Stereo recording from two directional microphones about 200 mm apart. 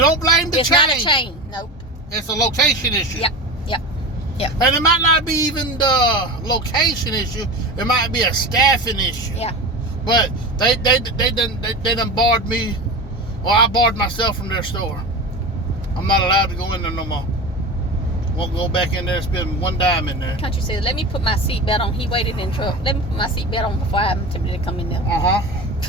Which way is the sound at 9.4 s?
30° left (ahead or behind).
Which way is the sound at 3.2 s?
30° left (ahead or behind).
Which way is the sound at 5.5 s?
20° left (ahead or behind).